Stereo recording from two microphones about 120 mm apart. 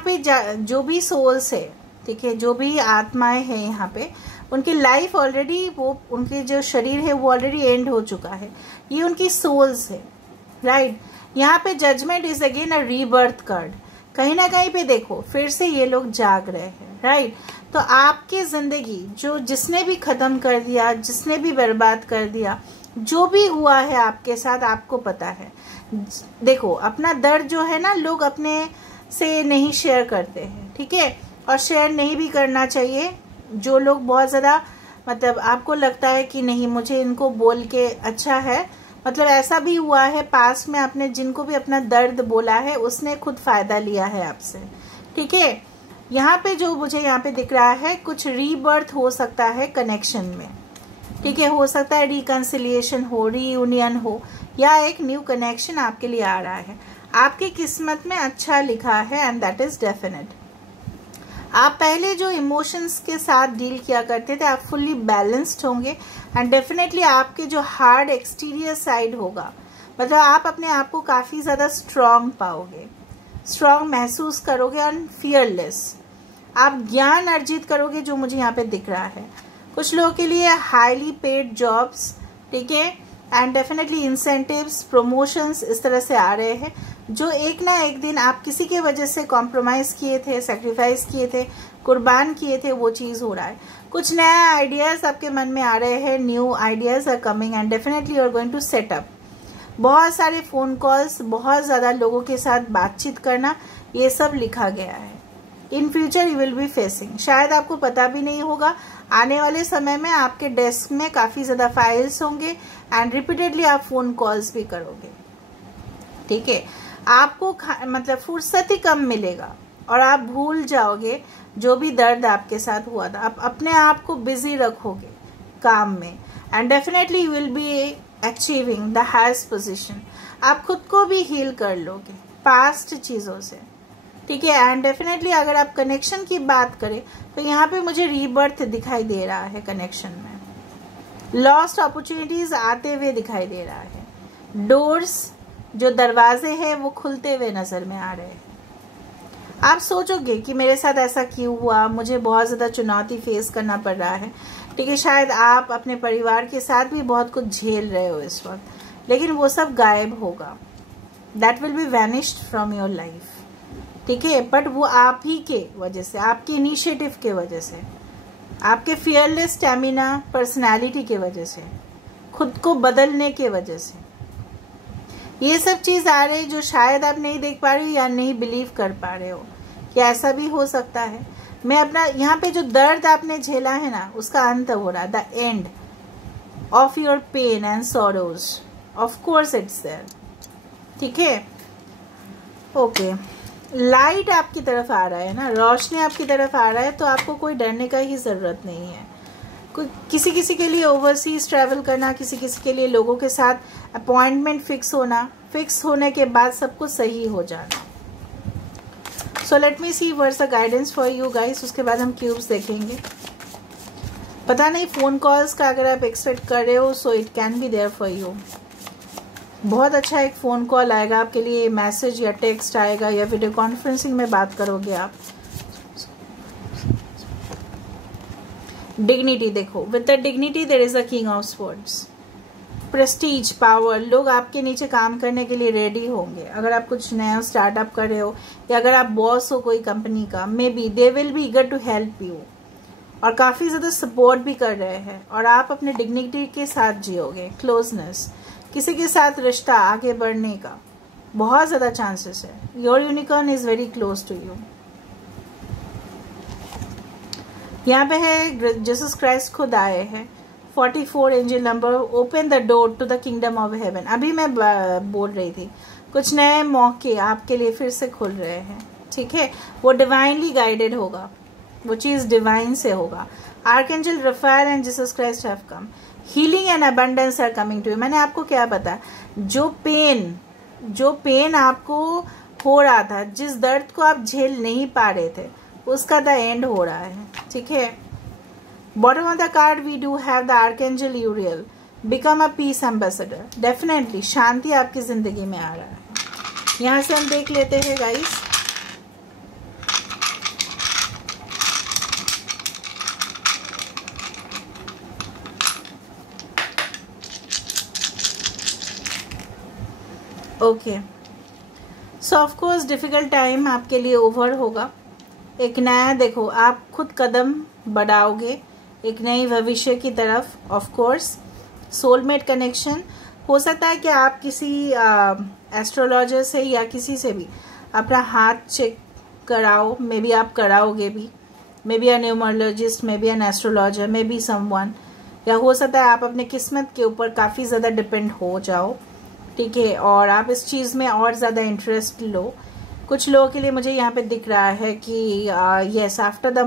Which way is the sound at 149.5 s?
30° left (ahead or behind).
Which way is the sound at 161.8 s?
30° left (ahead or behind).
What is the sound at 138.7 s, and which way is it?
A woman's voice, 30° left (ahead or behind).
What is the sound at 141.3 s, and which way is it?
A woman's voice, 30° left (ahead or behind).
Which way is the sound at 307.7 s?
Centre (ahead or behind).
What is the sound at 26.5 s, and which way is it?
A woman's voice, 30° left (ahead or behind).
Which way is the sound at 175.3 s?
30° left (ahead or behind).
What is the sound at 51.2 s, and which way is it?
A woman's voice, 30° left (ahead or behind).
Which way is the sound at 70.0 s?
30° left (ahead or behind).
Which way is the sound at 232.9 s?
40° left (ahead or behind).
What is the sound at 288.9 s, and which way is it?
A woman's voice, 30° left (ahead or behind).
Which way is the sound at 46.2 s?
30° left (ahead or behind).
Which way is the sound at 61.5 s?
30° left (ahead or behind).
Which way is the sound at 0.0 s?
30° left (ahead or behind).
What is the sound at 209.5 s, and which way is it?
Speech, 35° left (ahead or behind).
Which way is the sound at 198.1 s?
55° left (ahead or behind).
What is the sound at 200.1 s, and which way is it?
A child's voice, 40° left (ahead or behind).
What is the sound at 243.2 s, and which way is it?
Speech, 35° left (ahead or behind).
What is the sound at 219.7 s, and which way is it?
Speech, 35° left (ahead or behind).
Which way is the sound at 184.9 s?
30° left (ahead or behind).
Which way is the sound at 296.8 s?
40° left (ahead or behind).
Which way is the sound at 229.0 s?
35° left (ahead or behind).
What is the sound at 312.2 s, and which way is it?
Speech, 40° left (ahead or behind).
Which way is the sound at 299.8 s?
25° left (ahead or behind).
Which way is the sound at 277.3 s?
25° left (ahead or behind).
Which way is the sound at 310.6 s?
35° left (ahead or behind).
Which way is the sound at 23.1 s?
30° left (ahead or behind).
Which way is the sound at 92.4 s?
30° left (ahead or behind).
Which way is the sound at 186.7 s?
30° left (ahead or behind).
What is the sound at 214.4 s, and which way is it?
Speech, 35° left (ahead or behind).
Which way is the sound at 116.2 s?
30° left (ahead or behind).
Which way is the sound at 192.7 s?
30° left (ahead or behind).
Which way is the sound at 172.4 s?
35° left (ahead or behind).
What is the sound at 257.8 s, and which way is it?
A woman's voice, 35° left (ahead or behind).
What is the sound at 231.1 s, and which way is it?
A woman's voice, 45° left (ahead or behind).